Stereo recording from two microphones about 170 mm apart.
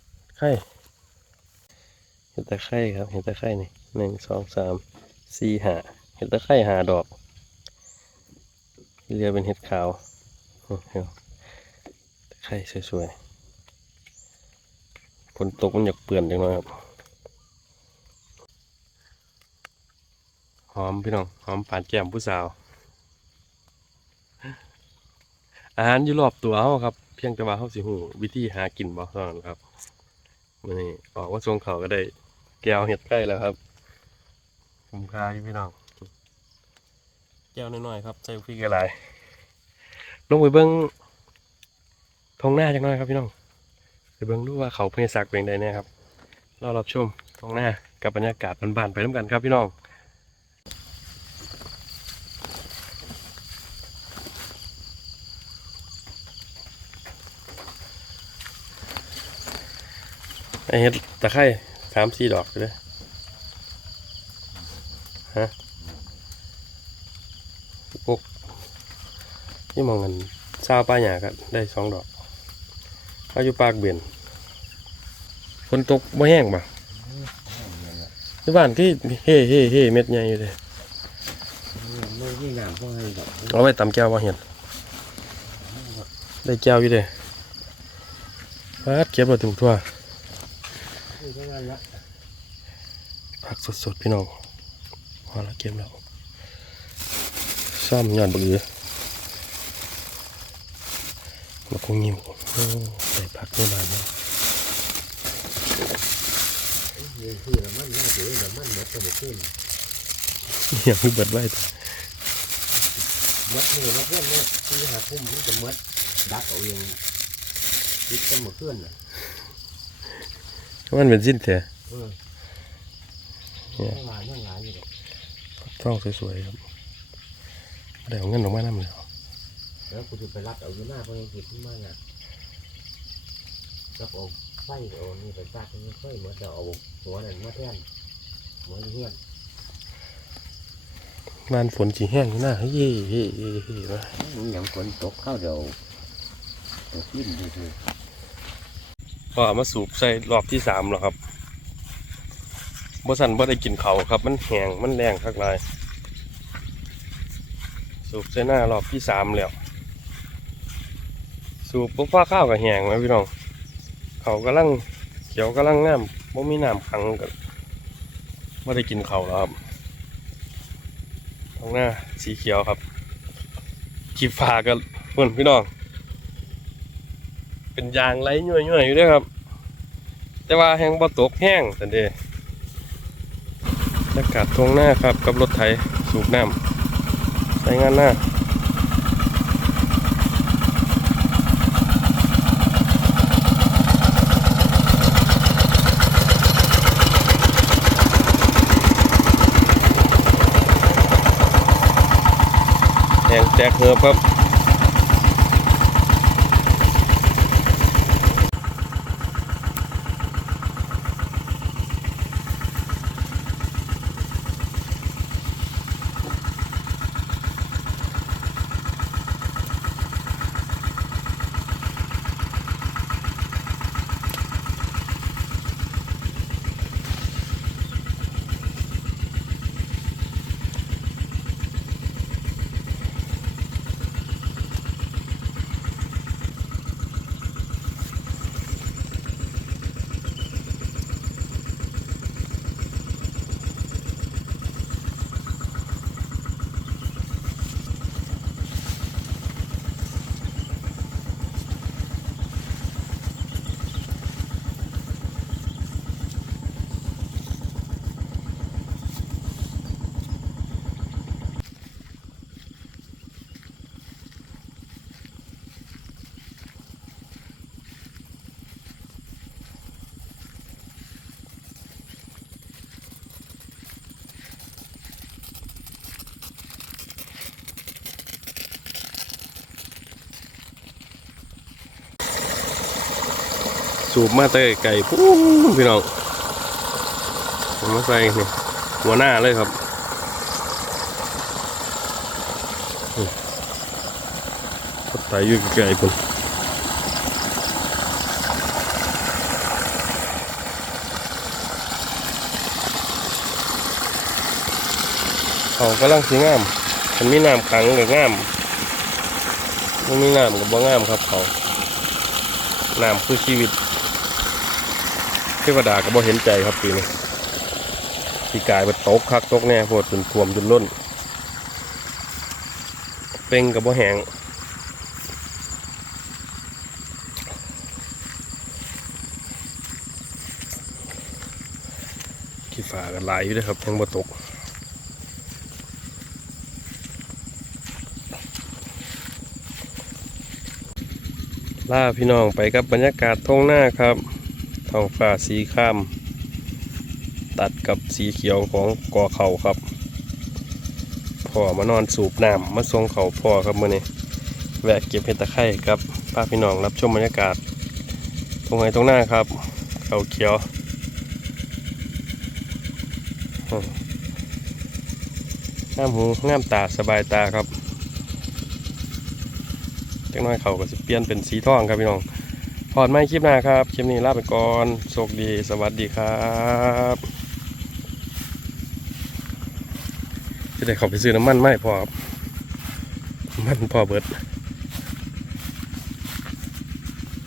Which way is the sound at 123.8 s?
10° right (ahead or behind).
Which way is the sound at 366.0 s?
Centre (ahead or behind).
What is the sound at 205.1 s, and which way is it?
Vehicle, 40° left (ahead or behind).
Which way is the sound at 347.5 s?
5° right (ahead or behind).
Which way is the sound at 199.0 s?
20° left (ahead or behind).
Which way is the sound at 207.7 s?
60° left (ahead or behind).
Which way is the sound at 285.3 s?
20° right (ahead or behind).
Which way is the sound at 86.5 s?
15° right (ahead or behind).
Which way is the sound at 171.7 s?
5° left (ahead or behind).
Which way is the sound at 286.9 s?
30° right (ahead or behind).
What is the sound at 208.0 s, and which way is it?
Vehicle, 40° left (ahead or behind).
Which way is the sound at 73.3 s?
10° left (ahead or behind).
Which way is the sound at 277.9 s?
45° right (ahead or behind).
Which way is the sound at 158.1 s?
5° left (ahead or behind).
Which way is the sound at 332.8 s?
5° right (ahead or behind).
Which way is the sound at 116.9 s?
90° right.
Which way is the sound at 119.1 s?
Centre (ahead or behind).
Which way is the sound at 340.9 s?
75° left (ahead or behind).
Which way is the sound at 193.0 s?
Centre (ahead or behind).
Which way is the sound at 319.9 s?
30° left (ahead or behind).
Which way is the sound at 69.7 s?
15° left (ahead or behind).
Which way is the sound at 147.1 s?
35° left (ahead or behind).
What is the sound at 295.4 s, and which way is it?
Speech, 30° left (ahead or behind).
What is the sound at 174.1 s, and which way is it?
Speech, 5° left (ahead or behind).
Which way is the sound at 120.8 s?
15° right (ahead or behind).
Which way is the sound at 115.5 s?
80° right.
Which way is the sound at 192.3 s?
35° right (ahead or behind).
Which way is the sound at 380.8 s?
5° right (ahead or behind).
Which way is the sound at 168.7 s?
10° left (ahead or behind).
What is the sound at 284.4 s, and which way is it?
Speech, centre (ahead or behind).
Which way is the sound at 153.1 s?
10° left (ahead or behind).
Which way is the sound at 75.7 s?
5° right (ahead or behind).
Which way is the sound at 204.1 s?
40° left (ahead or behind).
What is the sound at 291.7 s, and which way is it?
Vehicle, 30° left (ahead or behind).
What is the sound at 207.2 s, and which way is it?
Vehicle, 50° left (ahead or behind).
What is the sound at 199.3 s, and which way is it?
Engine, 30° left (ahead or behind).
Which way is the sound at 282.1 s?
90° right.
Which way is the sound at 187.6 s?
10° right (ahead or behind).